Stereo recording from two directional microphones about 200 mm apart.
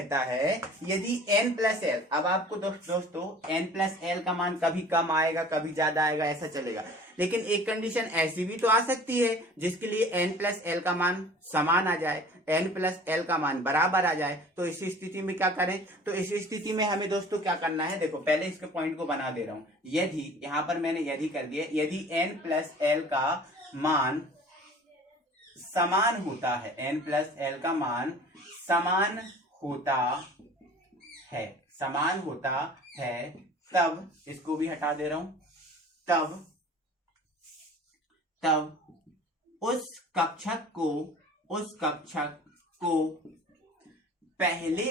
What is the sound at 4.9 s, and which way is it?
Speech, 15° right (ahead or behind).